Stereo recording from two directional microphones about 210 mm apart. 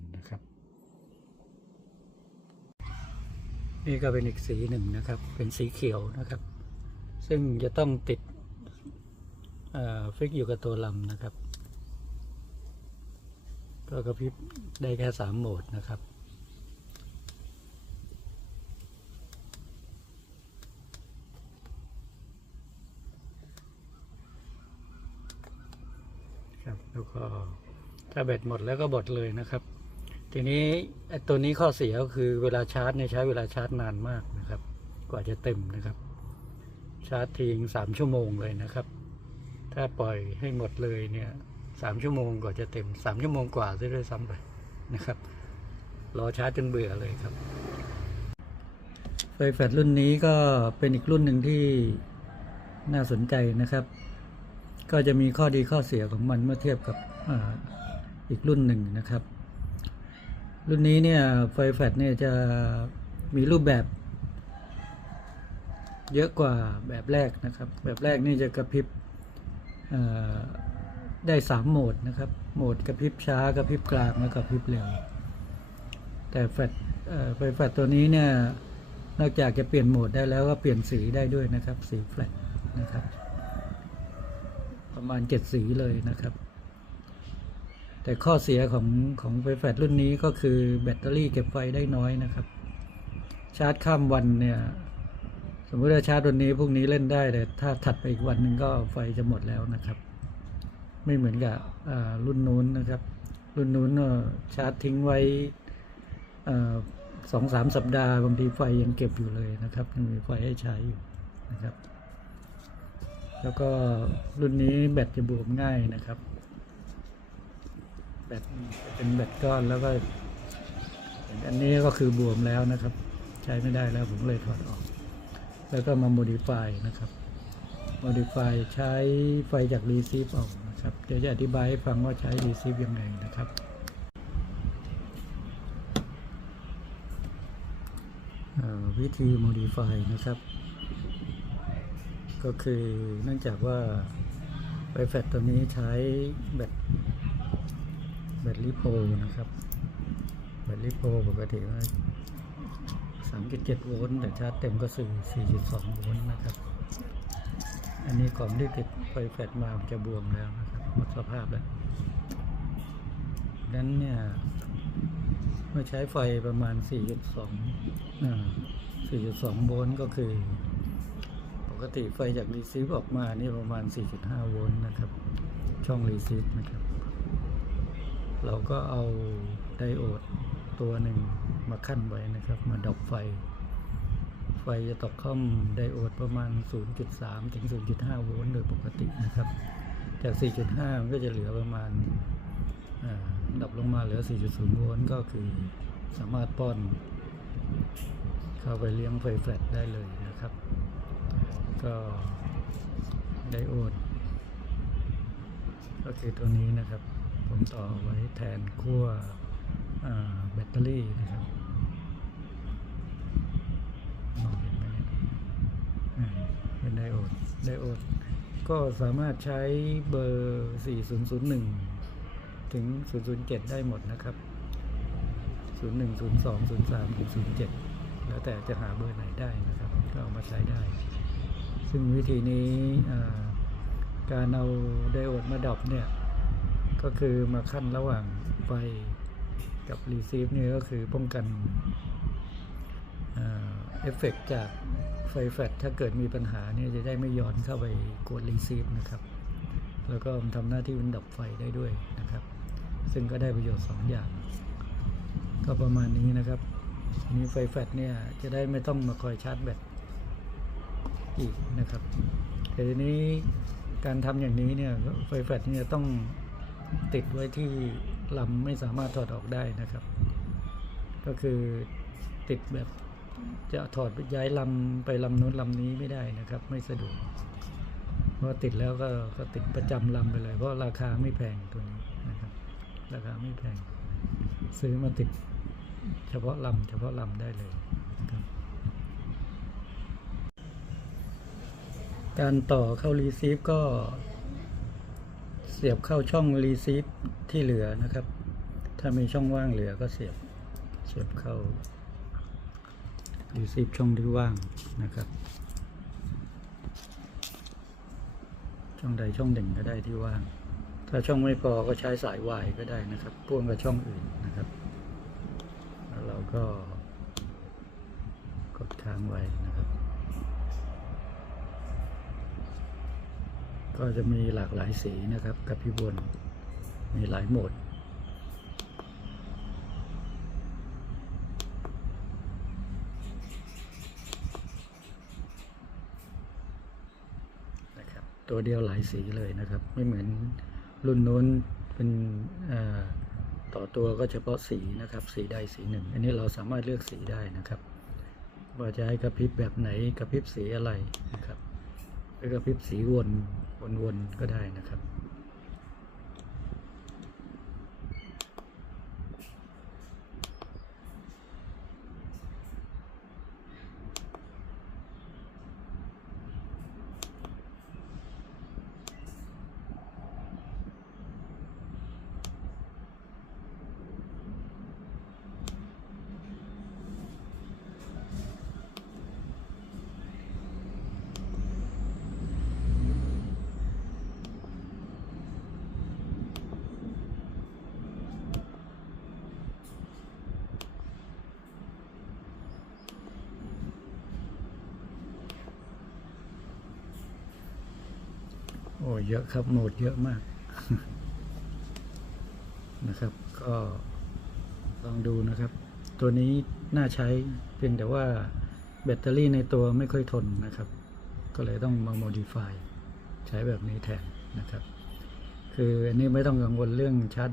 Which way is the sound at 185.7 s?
10° left (ahead or behind).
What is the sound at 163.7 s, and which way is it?
Speech, 5° left (ahead or behind).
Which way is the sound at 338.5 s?
5° left (ahead or behind).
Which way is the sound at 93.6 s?
15° left (ahead or behind).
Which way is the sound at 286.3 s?
10° left (ahead or behind).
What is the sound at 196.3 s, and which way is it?
Speech, 5° left (ahead or behind).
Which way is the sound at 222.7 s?
10° left (ahead or behind).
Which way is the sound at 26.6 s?
5° right (ahead or behind).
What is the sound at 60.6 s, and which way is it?
Speech, 15° left (ahead or behind).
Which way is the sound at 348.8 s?
5° left (ahead or behind).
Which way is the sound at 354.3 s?
5° left (ahead or behind).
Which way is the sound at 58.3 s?
15° left (ahead or behind).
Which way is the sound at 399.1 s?
5° left (ahead or behind).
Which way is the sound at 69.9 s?
20° left (ahead or behind).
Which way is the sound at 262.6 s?
5° left (ahead or behind).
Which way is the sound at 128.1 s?
15° left (ahead or behind).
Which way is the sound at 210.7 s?
5° left (ahead or behind).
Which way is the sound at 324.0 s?
5° left (ahead or behind).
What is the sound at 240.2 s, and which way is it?
Speech, 10° left (ahead or behind).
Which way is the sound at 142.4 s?
10° left (ahead or behind).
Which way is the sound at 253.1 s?
5° left (ahead or behind).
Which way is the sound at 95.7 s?
15° left (ahead or behind).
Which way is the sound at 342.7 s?
5° left (ahead or behind).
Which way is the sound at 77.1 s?
15° left (ahead or behind).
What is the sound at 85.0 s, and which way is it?
Speech, 15° left (ahead or behind).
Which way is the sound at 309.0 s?
5° left (ahead or behind).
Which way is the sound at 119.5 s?
15° left (ahead or behind).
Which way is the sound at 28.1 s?
5° right (ahead or behind).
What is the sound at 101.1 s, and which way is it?
A man's voice, 15° left (ahead or behind).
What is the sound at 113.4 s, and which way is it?
A man's voice, 15° left (ahead or behind).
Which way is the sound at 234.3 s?
10° left (ahead or behind).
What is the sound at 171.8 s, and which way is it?
Speech, 10° left (ahead or behind).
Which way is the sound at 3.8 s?
5° left (ahead or behind).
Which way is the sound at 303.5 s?
5° left (ahead or behind).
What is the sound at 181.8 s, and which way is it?
Speech, 10° left (ahead or behind).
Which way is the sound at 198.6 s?
5° left (ahead or behind).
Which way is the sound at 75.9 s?
15° left (ahead or behind).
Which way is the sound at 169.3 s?
10° left (ahead or behind).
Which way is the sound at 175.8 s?
10° left (ahead or behind).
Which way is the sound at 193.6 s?
5° left (ahead or behind).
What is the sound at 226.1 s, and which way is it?
Speech, 10° left (ahead or behind).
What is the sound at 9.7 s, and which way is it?
Speech, centre (ahead or behind).